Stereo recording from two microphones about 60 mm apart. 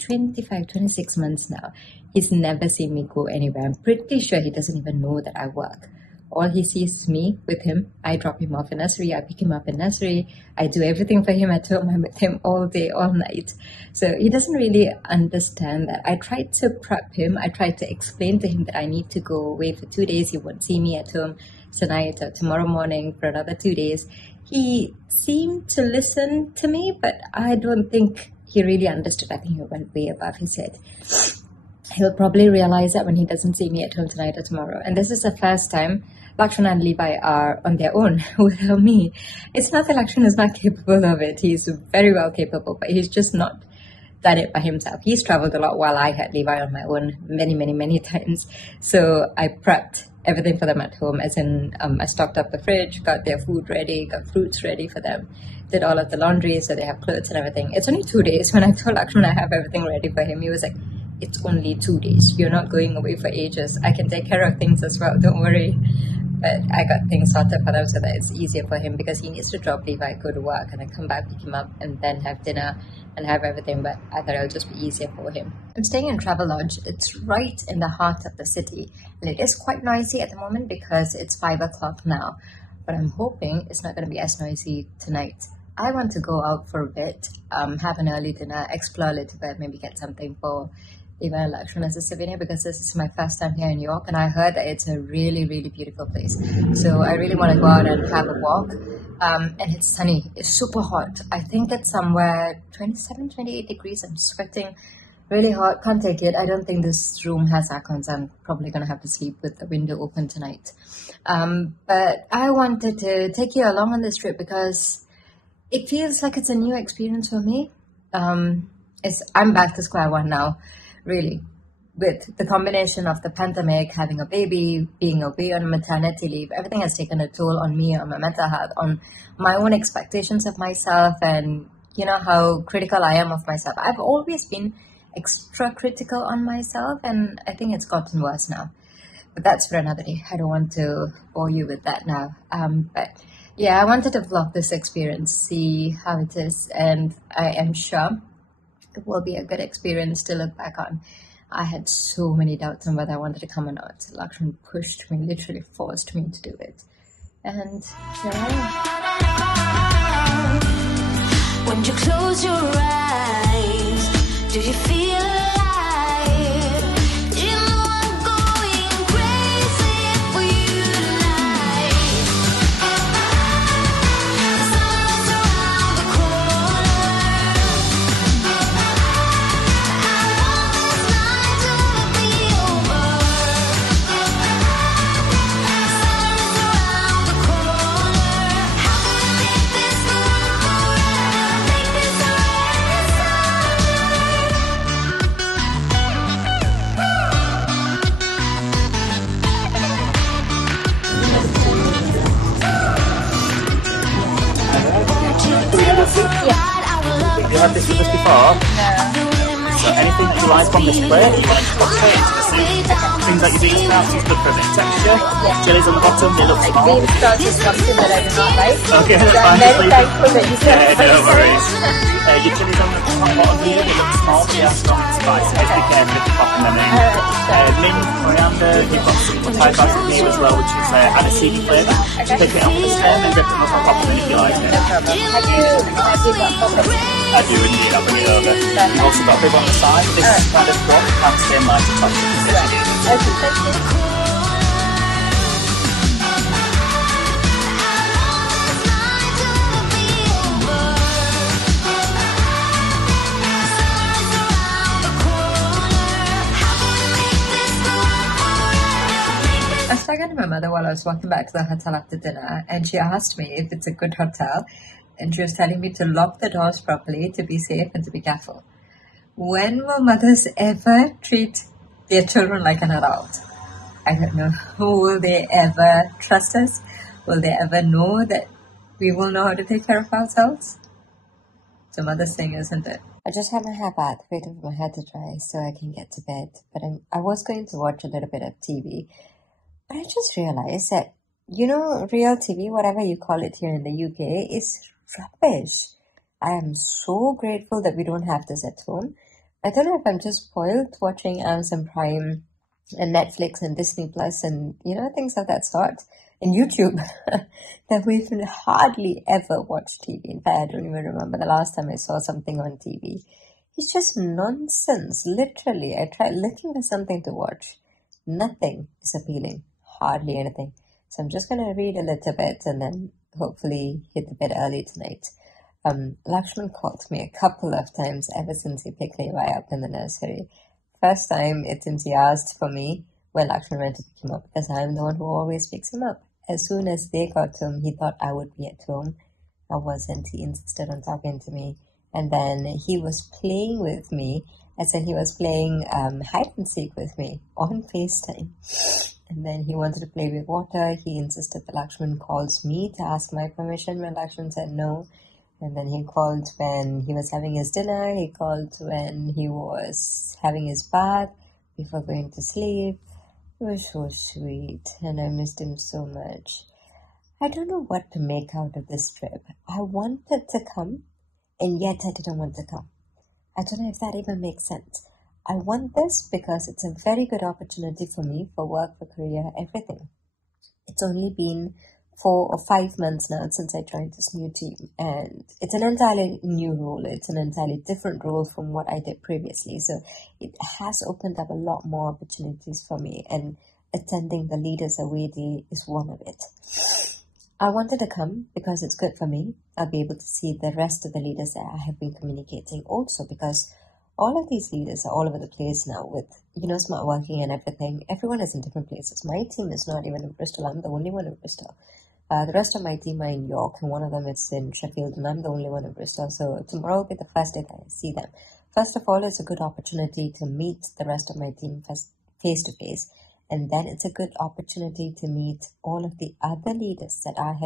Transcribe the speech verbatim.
twenty-five, twenty-six months now. He's never seen me go anywhere. I'm pretty sure he doesn't even know that I work. All he sees is me with him. I drop him off in nursery. I pick him up in nursery. I do everything for him at home. I'm with him all day, all night. So he doesn't really understand that. I tried to prep him. I tried to explain to him that I need to go away for two days. He won't see me at home tonight or tomorrow morning for another two days. He seemed to listen to me, but I don't think he really understood. I think he went way above his head. He'll probably realize that when he doesn't see me at home tonight or tomorrow. And this is the first time Lakshmana and Levi are on their own without me. It's not that Lakshmana is not capable of it. He's very well capable, but he's just not done it by himself. He's traveled a lot while I had Levi on my own many, many, many times. So I prepped everything for them at home, as in um, I stocked up the fridge, got their food ready, got fruits ready for them, did all of the laundry so they have clothes and everything. It's only two days. When I told Lakshmana I have everything ready for him, he was like, it's only two days. You're not going away for ages. I can take care of things as well. Don't worry. But I got things sorted for them so that it's easier for him, because he needs to drop Levi, go to work, and then come back, pick him up, and then have dinner and have everything. But I thought it would just be easier for him. I'm staying in Travelodge. It's right in the heart of the city. And it is quite noisy at the moment because it's five o'clock now. But I'm hoping it's not going to be as noisy tonight. I want to go out for a bit, um, have an early dinner, explore a little bit, maybe get something for Levi, Lakshmana and Sister Vinaya, because this is my first time here in New York and I heard that it's a really, really beautiful place. So I really want to go out and have a walk. Um, and it's sunny. It's super hot. I think it's somewhere twenty-seven, twenty-eight degrees. I'm sweating really hot. Can't take it. I don't think this room has aircon, so I'm probably going to have to sleep with the window open tonight. Um, but I wanted to take you along on this trip because it feels like it's a new experience for me. Um, it's I'm back to square one now. Really, with the combination of the pandemic, having a baby, being away on maternity leave, everything has taken a toll on me, on my mental health, on my own expectations of myself, and you know how critical I am of myself. I've always been extra critical on myself, and I think it's gotten worse now. But that's for another day. I don't want to bore you with that now. Um, but yeah, I wanted to vlog this experience, see how it is, and I am sure it will be a good experience to look back on. I had so many doubts on whether I wanted to come or not. Lakshman pushed me, literally forced me to do it. And here I am. When you close your eyes, do you feel alive? You know I'm going crazy for you tonight. The sun's around the corner. Have this with us before? No. So anything that you like from this plate, you want to put it into the soup. Okay. Things like your beef sprouts, it's good for a bit of texture. Yeah. Chilies on the bottom, they look small. Like beef sprouts is something that I do not like. Okay, that's so fine. I'm very thankful that you said it. Yeah, no worries. uh, your chilies on the top bottom here, they look small, but they are strong and spicy. Okay. As they can, with the popping them in. Uh, uh, mint, coriander, you've Thai barbecue as well, which is uh, had a seedy flavour. Okay. Pick it off the stem and dip it up on top of it if you like it. Have you, have you got properly? I do indeed, I'll bring it over. Yeah. You've also got a bib on the side. This right. is kind of what you can't stay in like the top. Right. Okay, thank you. I was talking to my mother while I was walking back to the hotel after dinner, and she asked me if it's a good hotel, and she was telling me to lock the doors properly, to be safe and to be careful. When will mothers ever treat their children like an adult? I don't know. Will they ever trust us? Will they ever know that we will know how to take care of ourselves? It's a mother's thing, isn't it? I just had my hair bath, waiting for my hair to dry so I can get to bed. But I'm, I was going to watch a little bit of T V. But I just realized that, you know, real T V, whatever you call it here in the U K, is rubbish. I am so grateful that we don't have this at home. I don't know if I'm just spoiled watching Amazon Prime and Netflix and Disney Plus and, you know, things of that sort. And YouTube, that we've hardly ever watched T V. In fact, I don't even remember the last time I saw something on T V. It's just nonsense, literally. I tried looking for something to watch. Nothing is appealing. Hardly anything. So I'm just going to read a little bit and then hopefully hit the bed early tonight. Um, Lakshman called me a couple of times ever since he picked Levi up in the nursery. First time it's since he asked for me when Lakshman went to pick him up, because I'm the one who always picks him up. As soon as they got home, he thought I would be at home. I wasn't. He insisted on talking to me. And then he was playing with me. I said he was playing um, hide and seek with me on FaceTime. And then he wanted to play with water. He insisted that Lakshman calls me to ask my permission when Lakshman said no. And then he called when he was having his dinner. He called when he was having his bath before going to sleep. It was so sweet, and I missed him so much. I don't know what to make out of this trip. I wanted to come, and yet I didn't want to come. I don't know if that even makes sense. I want this because it's a very good opportunity for me, for work, for career, everything. It's only been four or five months now since I joined this new team, and it's an entirely new role. It's an entirely different role from what I did previously. So it has opened up a lot more opportunities for me, and attending the Leaders Away Day is one of it. I wanted to come because it's good for me. I'll be able to see the rest of the leaders that I have been communicating. Also because all of these leaders are all over the place now with, you know, smart working and everything. Everyone is in different places. My team is not even in Bristol. I'm the only one in Bristol. Uh, the rest of my team are in York, and one of them is in Sheffield, and I'm the only one in Bristol. So tomorrow will be the first day that I see them. First of all, it's a good opportunity to meet the rest of my team face to face. And then it's a good opportunity to meet all of the other leaders that I have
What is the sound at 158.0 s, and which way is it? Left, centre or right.
Speech, centre.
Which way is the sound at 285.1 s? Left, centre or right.
Right.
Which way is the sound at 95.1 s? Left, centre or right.
Right.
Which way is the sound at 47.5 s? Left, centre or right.
Left.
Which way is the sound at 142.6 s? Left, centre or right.
Centre.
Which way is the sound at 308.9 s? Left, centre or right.
Right.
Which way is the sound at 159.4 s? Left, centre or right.
Centre.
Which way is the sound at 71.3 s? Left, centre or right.
Left.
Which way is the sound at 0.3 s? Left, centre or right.
Left.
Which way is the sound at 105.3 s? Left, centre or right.
Right.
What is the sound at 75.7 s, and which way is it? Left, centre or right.
A woman's voice, right.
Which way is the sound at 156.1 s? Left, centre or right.
Right.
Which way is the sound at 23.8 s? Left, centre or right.
Left.